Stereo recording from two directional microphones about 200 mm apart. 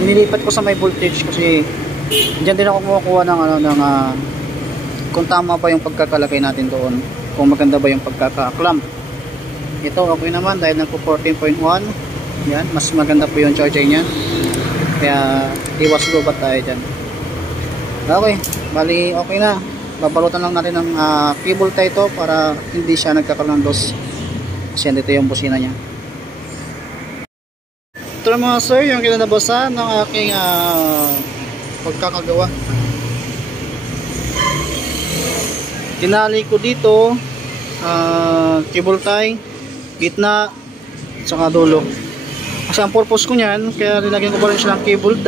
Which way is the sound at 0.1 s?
15° right (ahead or behind).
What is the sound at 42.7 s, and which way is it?
Speech, 5° right (ahead or behind).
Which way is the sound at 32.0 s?
10° right (ahead or behind).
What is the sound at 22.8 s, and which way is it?
Speech, 15° right (ahead or behind).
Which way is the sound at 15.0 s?
20° right (ahead or behind).